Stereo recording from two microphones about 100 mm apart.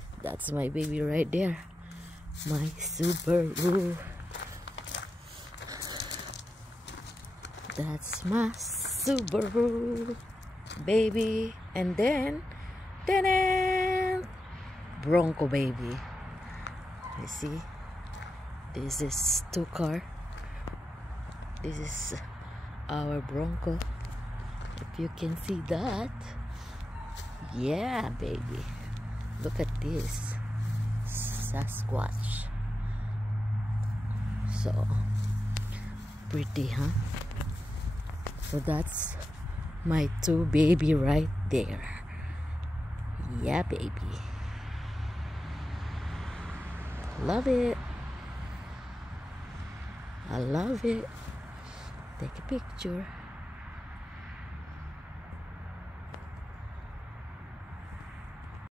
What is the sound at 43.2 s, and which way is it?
Speech, 10° right (ahead or behind).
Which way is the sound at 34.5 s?
10° right (ahead or behind).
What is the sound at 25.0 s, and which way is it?
Speech, 5° right (ahead or behind).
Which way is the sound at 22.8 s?
Centre (ahead or behind).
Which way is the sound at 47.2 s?
5° right (ahead or behind).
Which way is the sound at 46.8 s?
25° right (ahead or behind).